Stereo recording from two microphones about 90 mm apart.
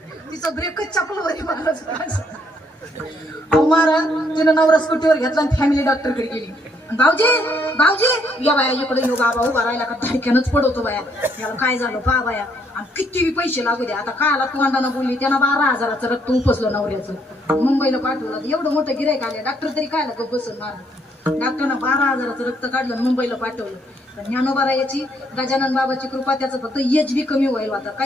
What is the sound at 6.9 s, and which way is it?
Speech, 20° left (ahead or behind).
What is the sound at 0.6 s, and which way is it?
Speech, 45° left (ahead or behind).